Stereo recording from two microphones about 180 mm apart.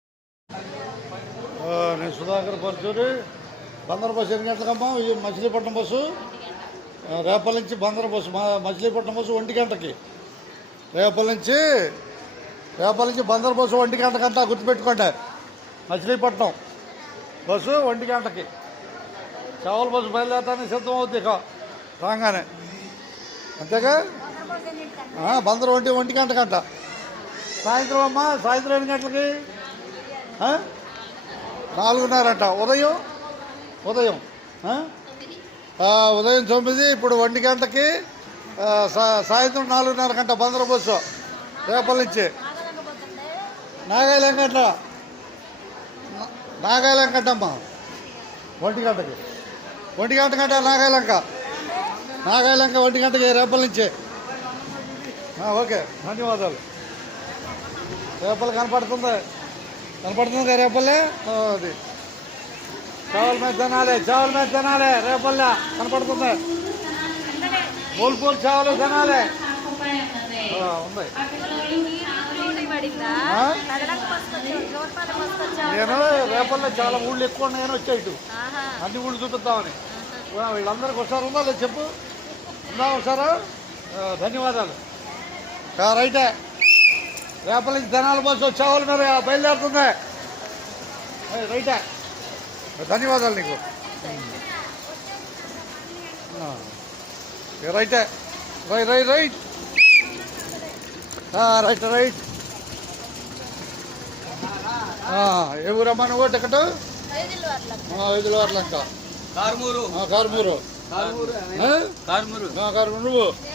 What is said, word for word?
నేను సుధాకర్ పరచూరి. బందర్ బస్సు ఎన్ని గంటలకమ్మా? ఇది మచిలీపట్నం బస్సు, రేపల నుంచి బందర్ బస్సు. మా మచిలీపట్నం బస్సు ఒంటి గంటకి, రేపల నుంచి రేపల నుంచి బందర్ బస్సు ఒంటి గంటకంతా గుర్తుపెట్టుకోండి. మచిలీపట్నం బస్సు ఒంటి గంటకి, చావల బస్సు బయలుదేరటానికి సిద్ధం అవుద్ది ఇక రాగానే, అంతేగా. బందర్ ఒంటి ఒంటి గంటకంట. సాయంత్రం అమ్మా, సాయంత్రం ఎన్ని గంటలకి? నాలుగున్నరంట. ఉదయం ఉదయం ఉదయం తొమ్మిది, ఇప్పుడు ఒంటి గంటకి, సాయంత్రం నాలుగున్నర గంట బందర్ బస్సు రేపల నుంచి. నాగాయలం గంట, నాగాయలం గంటమ్మా ఒంటి గంటకి, ఒంటి గంట గంట నాగాయలంక, నాగాయలంక ఒంటి గంటకి రేపల నుంచి. ఓకే, ధన్యవాదాలు. రేపలు కనపడుతుంది, కనపడుతుంది రేపల్లే. అది చావల మీద తినాలి, చావల మీద తినాలి, రేపల్లే కనపడుతుంది. పూలు పూలు చావలు తినాలి ఉంది. నేను రేపల్లే చాలా ఊళ్ళు ఎక్కువ నేను వచ్చాయి, అన్ని ఊళ్ళు చూపిద్దామని. వీళ్ళందరికీ ఒకసారి ఉందా లేదు చెప్పు, ఉందా ఒకసారా? ధన్యవాదాలు. రైటే, రేపల నుంచి ధనాల బస్సు చావల మీద బయలుదేరుతుంది. రైటే, ధన్యవాదాలు నీకు. రైటే, right right right right right. ఏ ఊరమ్మా నువ్వు? టికెట్ ఐదుల వార్లంక, కారుమూరు. కారుమూరు కారుమూరు నువ్వు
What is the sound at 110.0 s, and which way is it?
Speech, 30° right (ahead or behind).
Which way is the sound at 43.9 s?
30° right (ahead or behind).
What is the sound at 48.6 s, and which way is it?
A man's voice, 20° right (ahead or behind).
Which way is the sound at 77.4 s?
10° right (ahead or behind).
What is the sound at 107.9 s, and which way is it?
Speech, 30° right (ahead or behind).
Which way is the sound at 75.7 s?
10° right (ahead or behind).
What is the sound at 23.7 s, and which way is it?
A man's voice, 15° right (ahead or behind).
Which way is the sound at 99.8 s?
5° right (ahead or behind).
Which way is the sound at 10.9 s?
40° right (ahead or behind).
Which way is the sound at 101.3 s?
20° right (ahead or behind).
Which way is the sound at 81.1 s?
5° right (ahead or behind).